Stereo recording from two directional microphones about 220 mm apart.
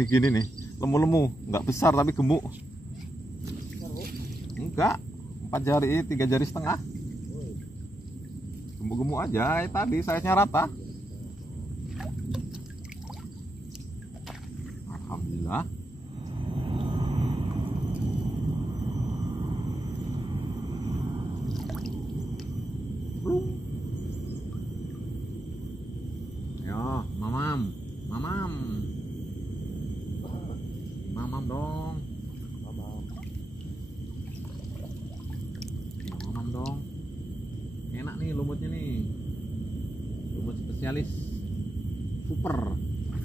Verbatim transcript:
Gini nih, lemu-lemu, nggak besar tapi gemuk. Enggak, empat jari, tiga jari setengah. Gemuk-gemuk aja, tadi size-nya rata. Alhamdulillah. Yo, mamam, mamam. Mamam dong. Mamam. Mamam dong. Enak nih lumutnya nih. Lumut spesialis. Super.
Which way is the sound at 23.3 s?
10° left (ahead or behind).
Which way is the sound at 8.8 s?
10° left (ahead or behind).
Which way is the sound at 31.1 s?
15° left (ahead or behind).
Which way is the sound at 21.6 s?
Centre (ahead or behind).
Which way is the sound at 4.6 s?
10° left (ahead or behind).